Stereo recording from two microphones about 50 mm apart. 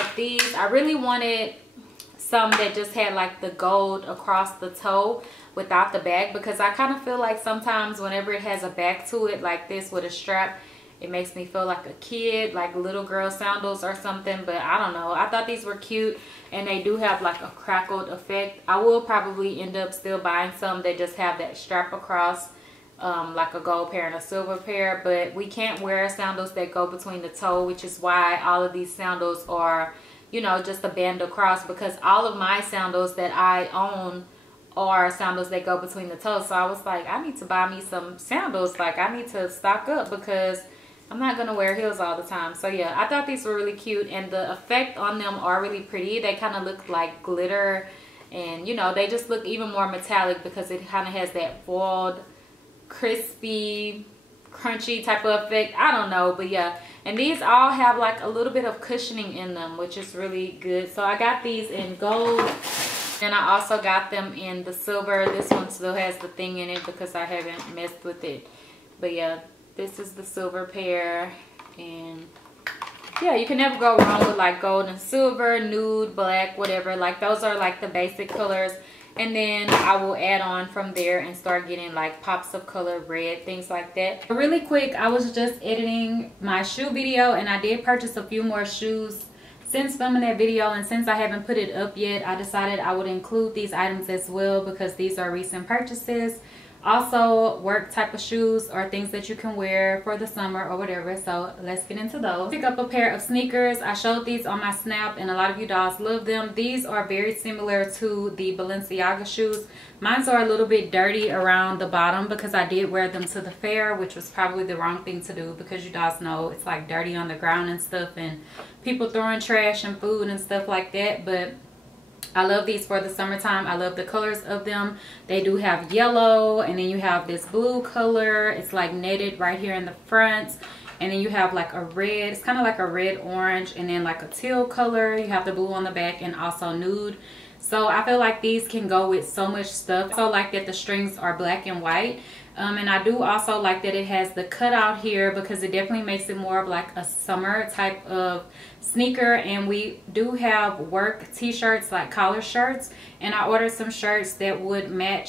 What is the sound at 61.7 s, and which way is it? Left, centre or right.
Speech, centre.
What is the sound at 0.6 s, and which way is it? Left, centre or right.
Speech, centre.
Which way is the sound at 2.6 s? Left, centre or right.
Centre.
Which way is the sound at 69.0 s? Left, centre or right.
Centre.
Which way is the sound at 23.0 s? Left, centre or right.
Centre.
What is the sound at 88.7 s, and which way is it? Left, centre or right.
A woman's voice, centre.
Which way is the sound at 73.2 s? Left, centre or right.
Centre.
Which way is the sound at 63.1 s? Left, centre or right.
Centre.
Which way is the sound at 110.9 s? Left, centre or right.
Centre.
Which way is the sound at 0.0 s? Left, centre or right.
Centre.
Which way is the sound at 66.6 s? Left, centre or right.
Centre.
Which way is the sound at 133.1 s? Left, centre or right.
Centre.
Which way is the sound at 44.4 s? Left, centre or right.
Centre.